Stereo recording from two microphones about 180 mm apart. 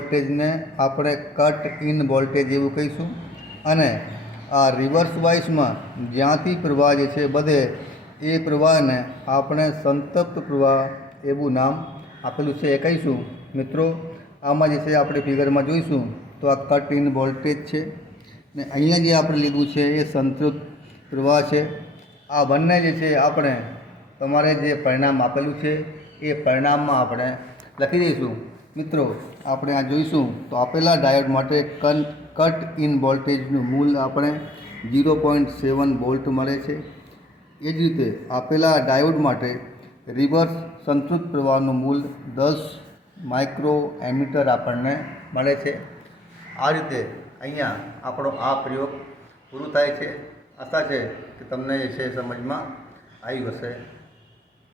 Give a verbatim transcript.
વોલ્ટેજને આપણે cut in voltage એવું કહીશું અને આ રિવર્સ વાઇસમાં જ્યાંથી પ્રવાહ જે છે બધે એ પ્રવાહને આપણે સંતપ્ત પ્રવાહ એવું નામ આપેલું છે એ કહીશું. મિત્રો આમાં જે છે આપણે ફિગરમાં જોઈશું તો આ કટ ઇન વોલ્ટેજ છે ને અહીંયા જે આપણે લીધું છે એ સંતૃપ્ત પ્રવાહ છે. આ બંને જે છે આપણે તમારે જે પરિણામ આપેલું છે એ પરિણામમાં આપણે લખી દઈશું. મિત્રો આપણે આ જોઈશું તો આપેલા ડાયોડ માટે કન કટ ઇન વોલ્ટેજનું મૂલ્ય આપણે ઝીરો પોઈન્ટ સેવન વોલ્ટ મળે છે. એ જ રીતે આપેલા ડાયોડ માટે રિવર્સ સંતૃપ્ત પ્રવાહનું મૂલ્ય દસ માઇક્રો એમીટર આપણને મળે છે. આ રીતે અહીંયા આપણો આ પ્રયોગ પૂરું થાય છે. આશા છે કે તમને જે છે સમજમાં આવી હશે.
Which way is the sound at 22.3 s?
50° left (ahead or behind).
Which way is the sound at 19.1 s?
35° left (ahead or behind).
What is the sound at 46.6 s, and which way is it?
A man's voice, centre (ahead or behind).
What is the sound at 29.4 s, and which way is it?
A man's voice, 40° left (ahead or behind).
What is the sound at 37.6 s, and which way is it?
A man's voice, 30° left (ahead or behind).